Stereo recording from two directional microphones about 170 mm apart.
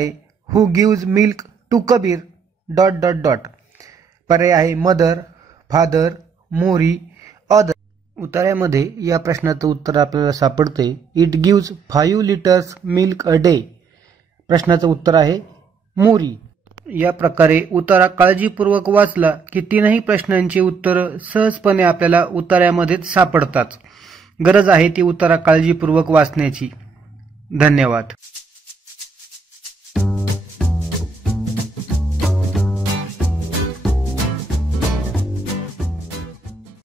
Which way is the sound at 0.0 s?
20° right (ahead or behind).